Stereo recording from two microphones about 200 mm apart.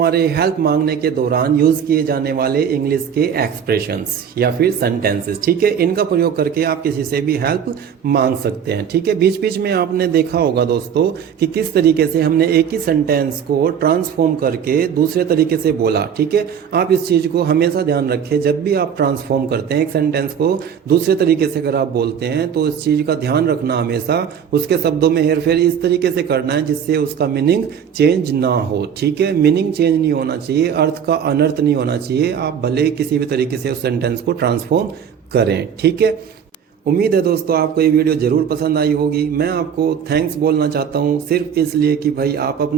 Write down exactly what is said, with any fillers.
हमारे हेल्प मांगने के दौरान यूज किए जाने वाले इंग्लिश के एक्सप्रेशंस या फिर सेंटेंसेस, ठीक है, इनका प्रयोग करके आप किसी से भी हेल्प मांग सकते हैं। ठीक है, बीच बीच में आपने देखा होगा दोस्तों कि किस तरीके से हमने एक ही सेंटेंस को ट्रांसफॉर्म करके दूसरे तरीके से बोला। ठीक है, आप इस चीज को हमेशा ध्यान रखें, जब भी आप ट्रांसफॉर्म करते हैं एक सेंटेंस को दूसरे तरीके से अगर आप बोलते हैं तो इस चीज का ध्यान रखना हमेशा उसके शब्दों में हेरफेर इस तरीके से करना है जिससे उसका मीनिंग चेंज ना हो। ठीक है, मीनिंग चेंज नहीं होना चाहिए, अर्थ का अनर्थ नहीं होना चाहिए, आप भले किसी भी तरीके से उस सेंटेंस को ट्रांसफॉर्म करें। ठीक है, उम्मीद है दोस्तों आपको ये वीडियो जरूर पसंद आई होगी। मैं आपको थैंक्स बोलना चाहता हूँ सिर्फ इसलिए कि भाई आप अपने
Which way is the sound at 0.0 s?
50° right (ahead or behind).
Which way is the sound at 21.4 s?
50° right (ahead or behind).